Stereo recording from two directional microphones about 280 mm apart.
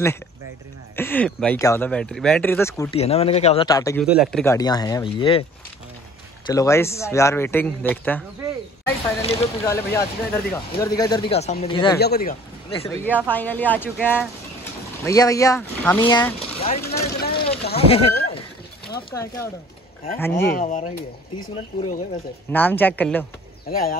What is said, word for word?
Battery में भाई क्या होता बैटरी बैटरी तो स्कूटी है ना, मैंने कहा क्या होता टाटा की तो इलेक्ट्रिक गाड़ियाँ हैं भैया। चलो गाइस वी आर वेटिंग, देखते हैं फाइनली कोई पूजा वाले भैया आ चुके हैं। इधर दिखा इधर दिखा इधर दिखा सामने भैया को दिखा। भैया फाइनली आ चुके हैं भैया भैया हम ही हैं आपका है क्या ऑर्डर? हाँ जी हमारा ही है। तीस मिनट पूरे हो गए वैसे, नाम चेक कर लो।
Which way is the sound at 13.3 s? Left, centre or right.
Centre.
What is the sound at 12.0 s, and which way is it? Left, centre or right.
Speech, left.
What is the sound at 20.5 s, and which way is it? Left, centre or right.
Speech, left.